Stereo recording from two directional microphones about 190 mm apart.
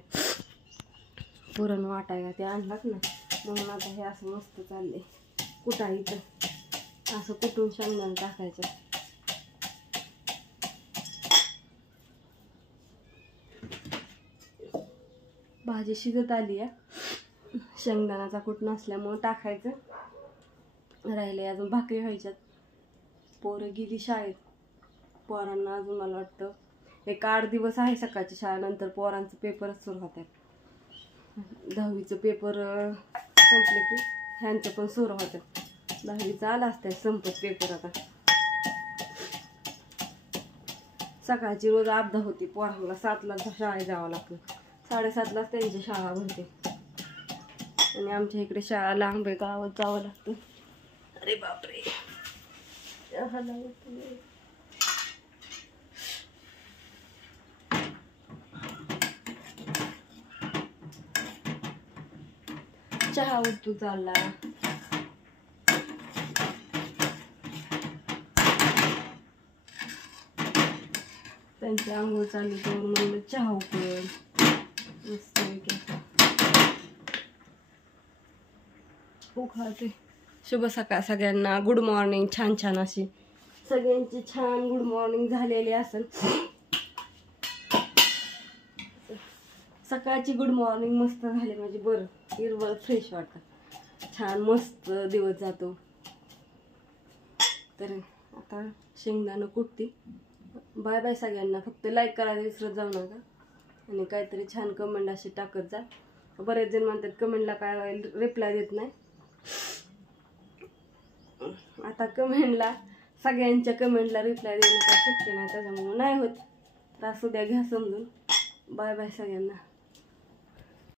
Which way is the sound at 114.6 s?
15° left (ahead or behind).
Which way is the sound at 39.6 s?
20° left (ahead or behind).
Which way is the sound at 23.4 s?
20° right (ahead or behind).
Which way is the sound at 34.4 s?
15° right (ahead or behind).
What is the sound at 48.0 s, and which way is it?
Speech, 15° right (ahead or behind).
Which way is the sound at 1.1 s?
5° right (ahead or behind).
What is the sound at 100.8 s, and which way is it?
Speech, 20° right (ahead or behind).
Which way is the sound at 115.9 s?
10° right (ahead or behind).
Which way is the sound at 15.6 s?
15° right (ahead or behind).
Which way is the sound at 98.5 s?
15° right (ahead or behind).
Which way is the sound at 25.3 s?
15° right (ahead or behind).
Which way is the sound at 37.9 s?
20° left (ahead or behind).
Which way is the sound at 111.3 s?
15° right (ahead or behind).